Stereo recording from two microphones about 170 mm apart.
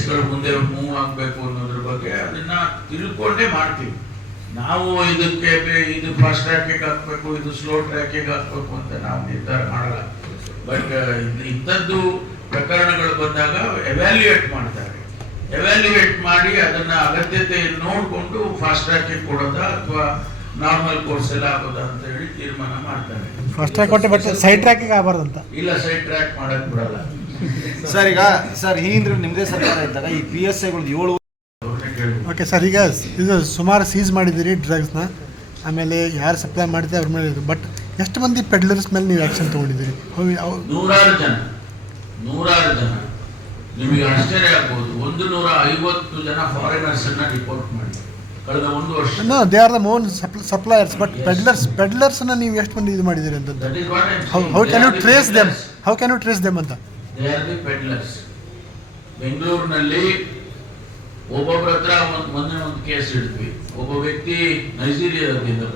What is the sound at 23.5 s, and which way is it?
Speech, 25° right (ahead or behind).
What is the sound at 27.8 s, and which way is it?
Speech, 30° right (ahead or behind).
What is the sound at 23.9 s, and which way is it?
A woman's voice, 40° right (ahead or behind).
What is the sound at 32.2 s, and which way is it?
Speech, 25° right (ahead or behind).